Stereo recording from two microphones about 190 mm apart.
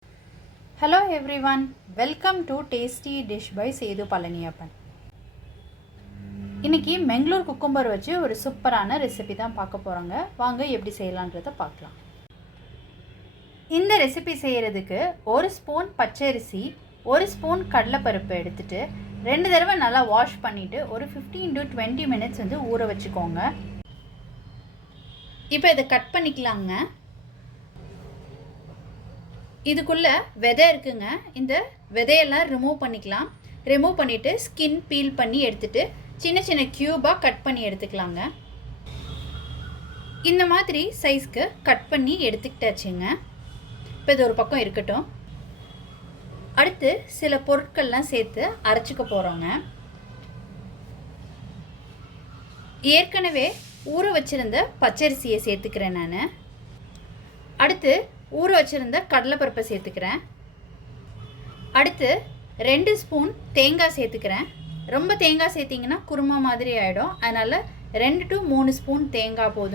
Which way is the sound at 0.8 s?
15° left (ahead or behind).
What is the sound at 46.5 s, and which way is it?
A woman's voice, 45° left (ahead or behind).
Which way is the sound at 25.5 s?
40° left (ahead or behind).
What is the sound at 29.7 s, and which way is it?
A woman's voice, 40° left (ahead or behind).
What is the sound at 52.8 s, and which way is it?
A woman's voice, 45° left (ahead or behind).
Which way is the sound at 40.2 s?
50° left (ahead or behind).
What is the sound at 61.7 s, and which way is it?
A woman's voice, 45° left (ahead or behind).